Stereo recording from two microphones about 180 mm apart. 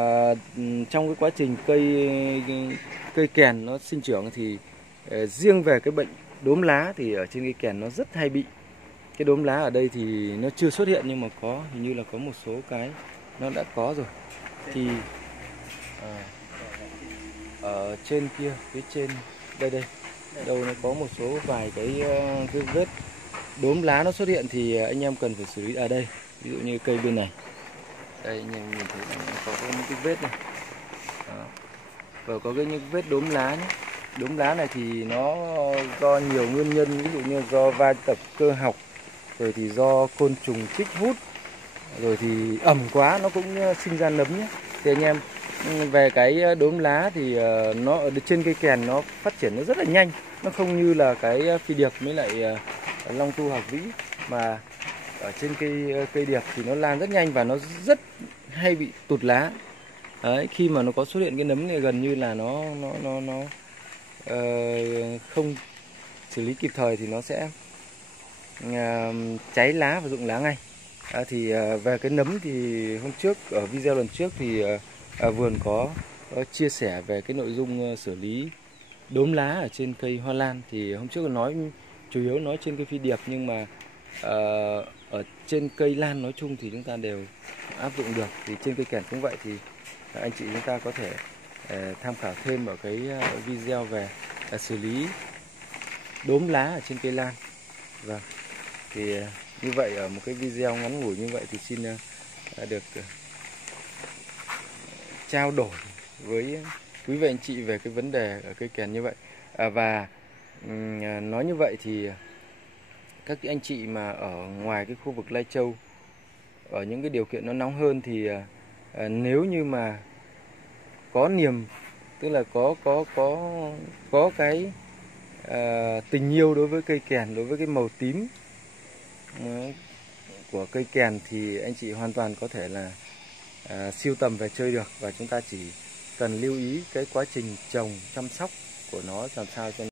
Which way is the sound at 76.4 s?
20° right (ahead or behind).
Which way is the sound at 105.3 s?
15° right (ahead or behind).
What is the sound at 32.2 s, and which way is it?
Speech, 15° right (ahead or behind).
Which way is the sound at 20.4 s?
35° right (ahead or behind).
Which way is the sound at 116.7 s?
5° right (ahead or behind).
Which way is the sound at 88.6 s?
15° right (ahead or behind).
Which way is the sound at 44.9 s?
25° right (ahead or behind).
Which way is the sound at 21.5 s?
45° right (ahead or behind).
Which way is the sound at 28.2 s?
25° right (ahead or behind).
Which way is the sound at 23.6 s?
25° right (ahead or behind).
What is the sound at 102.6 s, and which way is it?
Speech, 15° right (ahead or behind).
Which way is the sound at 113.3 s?
25° right (ahead or behind).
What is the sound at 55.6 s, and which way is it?
Speech, 10° right (ahead or behind).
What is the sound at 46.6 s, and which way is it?
Speech, 20° right (ahead or behind).